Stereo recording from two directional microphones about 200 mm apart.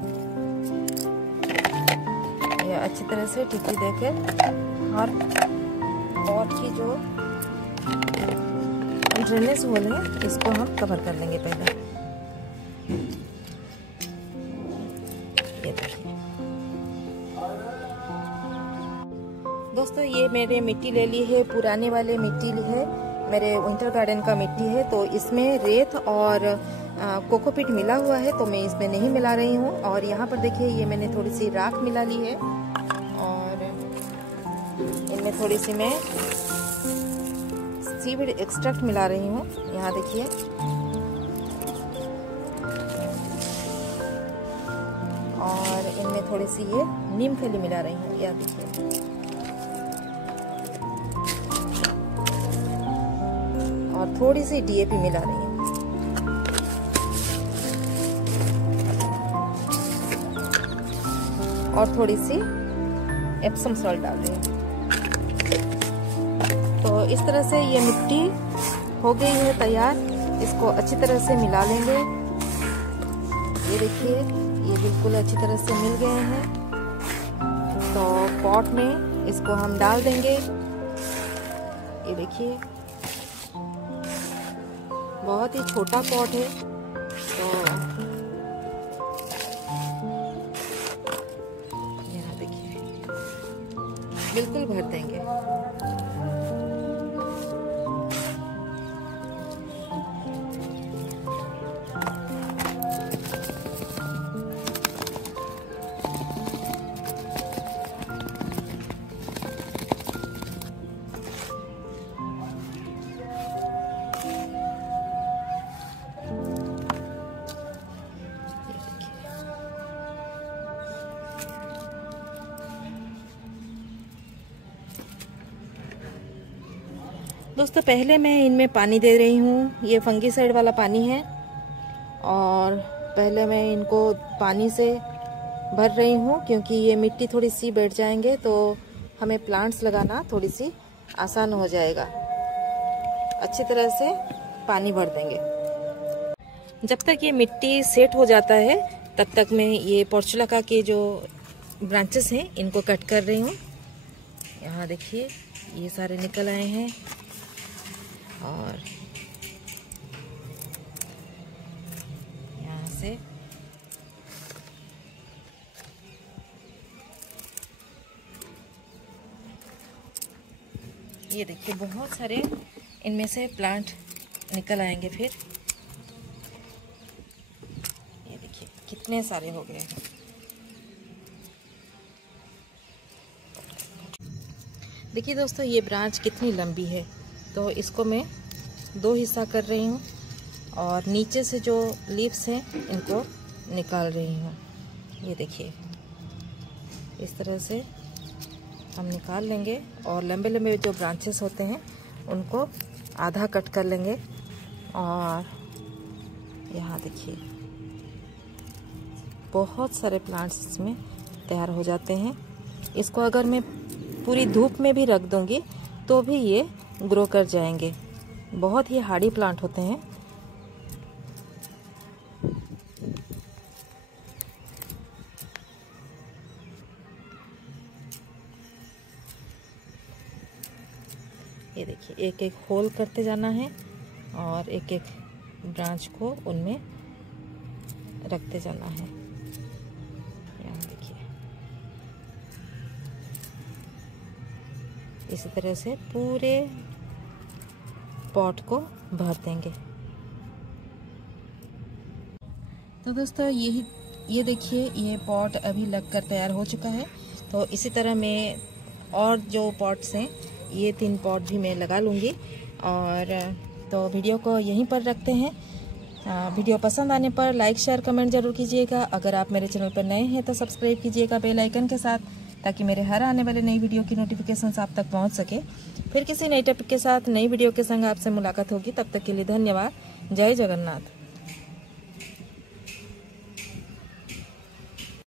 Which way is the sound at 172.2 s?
35° right (ahead or behind).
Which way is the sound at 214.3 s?
25° right (ahead or behind).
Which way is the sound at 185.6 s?
25° right (ahead or behind).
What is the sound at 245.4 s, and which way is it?
Speech, 35° right (ahead or behind).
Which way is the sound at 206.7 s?
25° right (ahead or behind).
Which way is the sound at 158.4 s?
45° right (ahead or behind).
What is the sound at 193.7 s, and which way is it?
A woman's voice, 25° right (ahead or behind).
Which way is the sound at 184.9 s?
20° right (ahead or behind).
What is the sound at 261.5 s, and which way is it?
A woman's voice, 40° right (ahead or behind).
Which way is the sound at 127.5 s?
30° right (ahead or behind).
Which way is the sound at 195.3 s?
30° right (ahead or behind).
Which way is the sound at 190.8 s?
20° right (ahead or behind).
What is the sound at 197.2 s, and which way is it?
A woman's voice, 25° right (ahead or behind).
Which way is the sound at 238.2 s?
30° right (ahead or behind).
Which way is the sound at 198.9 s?
25° right (ahead or behind).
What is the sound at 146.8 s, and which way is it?
Speech, 35° right (ahead or behind).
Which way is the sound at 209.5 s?
25° right (ahead or behind).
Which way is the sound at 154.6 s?
45° right (ahead or behind).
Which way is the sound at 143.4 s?
20° right (ahead or behind).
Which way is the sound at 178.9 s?
20° right (ahead or behind).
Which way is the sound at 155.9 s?
45° right (ahead or behind).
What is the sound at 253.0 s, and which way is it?
Speech, 25° right (ahead or behind).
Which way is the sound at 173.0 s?
45° right (ahead or behind).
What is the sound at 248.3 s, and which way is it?
Speech, 30° right (ahead or behind).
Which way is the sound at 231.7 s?
30° right (ahead or behind).